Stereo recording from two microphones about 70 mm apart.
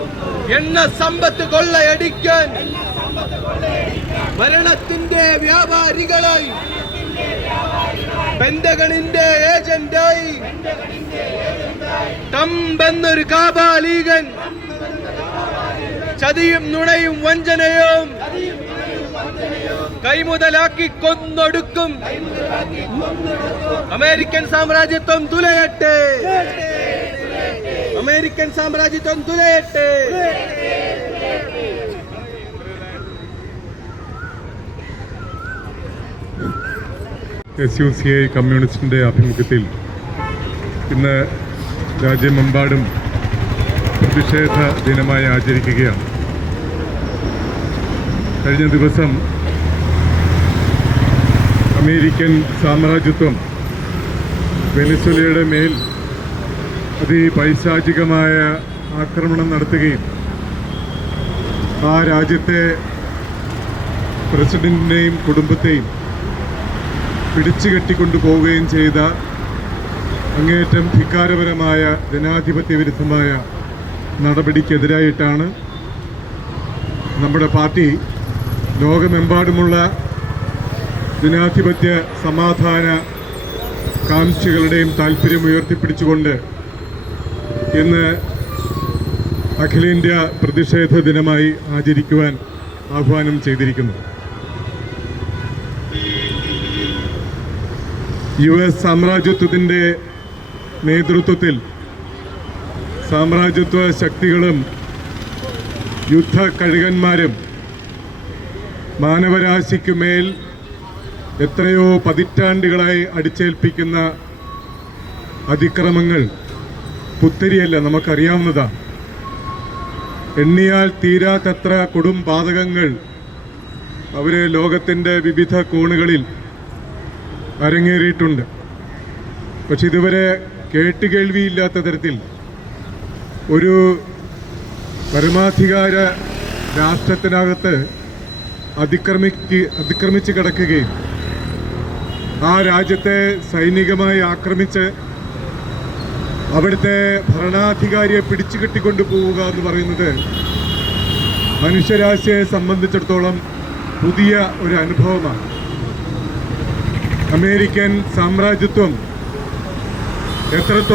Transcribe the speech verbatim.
എണ്ണ സമ്പത്ത് കൊള്ളയടിക്കാൻ മരണത്തിന്റെ വ്യാപാരികളായി പെന്തഗണിന്റെ ഏജന്റായി ട്രംപ് എന്നൊരു കാബാലീഗൻ ചതിയും നുണയും വഞ്ചനയും കൈമുതലാക്കി കൊന്നൊടുക്കും. അമേരിക്കൻ സാമ്രാജ്യത്വം തുലയട്ടെ, അമേരിക്കൻ സാമ്രാജ്യത്വം തുലയട്ടെ. എസ് യു സി ഐ കമ്മ്യൂണിസ്റ്റിൻ്റെ ആഭിമുഖ്യത്തിൽ ഇന്ന് രാജ്യമെമ്പാടും പ്രതിഷേധ ദിനമായി ആചരിക്കുകയാണ്. കഴിഞ്ഞ ദിവസം അമേരിക്കൻ സാമ്രാജ്യത്വം വെനസ്വേലയുടെ മേൽ അതിപൈശാചികമായ ആക്രമണം നടത്തുകയും ആ രാജ്യത്തെ പ്രസിഡന്റിനെയും കുടുംബത്തെയും പിടിച്ചു കെട്ടിക്കൊണ്ടുപോവുകയും ചെയ്ത അങ്ങേയറ്റം ധിക്കാരപരമായ ജനാധിപത്യ വിരുദ്ധമായ നടപടിക്കെതിരായിട്ടാണ് നമ്മുടെ പാർട്ടി ലോകമെമ്പാടുമുള്ള ജനാധിപത്യ സമാധാന കാംക്ഷികളുടെയും താല്പര്യം ഉയർത്തിപ്പിടിച്ചുകൊണ്ട് ഇന്ന് അഖിലേന്ത്യാ പ്രതിഷേധ ദിനമായി ആചരിക്കുവാൻ ആഹ്വാനം ചെയ്തിരിക്കുന്നു. യു എസ് സാമ്രാജ്യത്വത്തിൻ്റെ നേതൃത്വത്തിൽ സാമ്രാജ്യത്വ ശക്തികളും യുദ്ധ കഴുകന്മാരും മാനവരാശിക്കുമേൽ എത്രയോ പതിറ്റാണ്ടുകളായി അടിച്ചേൽപ്പിക്കുന്ന അതിക്രമങ്ങൾ പുത്തരിയല്ല, നമുക്കറിയാവുന്നതാണ്. എണ്ണിയാൽ തീരാത്തത്ര കൊടും പാതകങ്ങൾ അവർ ലോകത്തിൻ്റെ വിവിധ കോണുകളിൽ അരങ്ങേറിയിട്ടുണ്ട്. പക്ഷെ ഇതുവരെ കേട്ടുകേൾവിയില്ലാത്ത തരത്തിൽ ഒരു പരമാധികാര രാഷ്ട്രത്തിനകത്ത് അതിക്രമിക്ക് അതിക്രമിച്ച് കിടക്കുകയും ആ രാജ്യത്തെ സൈനികമായി ആക്രമിച്ച് അവിടുത്തെ ഭരണാധികാരിയെ പിടിച്ചു കെട്ടിക്കൊണ്ടു പോവുക എന്ന് പറയുന്നത് മനുഷ്യരാശിയെ സംബന്ധിച്ചിടത്തോളം പുതിയ ഒരു അനുഭവമാണ്. അമേരിക്കൻ സാമ്രാജ്യത്വം എത്രത്തോളം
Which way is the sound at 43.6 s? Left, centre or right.
Right.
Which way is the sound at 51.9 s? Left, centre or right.
Centre.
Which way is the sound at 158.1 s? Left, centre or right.
Right.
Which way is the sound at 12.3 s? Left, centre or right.
Centre.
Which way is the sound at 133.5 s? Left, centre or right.
Right.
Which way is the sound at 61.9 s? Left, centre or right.
Right.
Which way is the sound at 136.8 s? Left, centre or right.
Right.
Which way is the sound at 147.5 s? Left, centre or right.
Right.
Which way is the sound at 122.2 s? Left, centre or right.
Right.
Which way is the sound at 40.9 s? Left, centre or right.
Centre.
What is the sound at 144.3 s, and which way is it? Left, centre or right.
Speech, right.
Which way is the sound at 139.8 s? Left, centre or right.
Right.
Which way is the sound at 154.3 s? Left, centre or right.
Right.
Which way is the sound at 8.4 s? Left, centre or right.
Right.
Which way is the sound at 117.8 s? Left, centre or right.
Right.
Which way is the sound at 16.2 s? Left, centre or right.
Centre.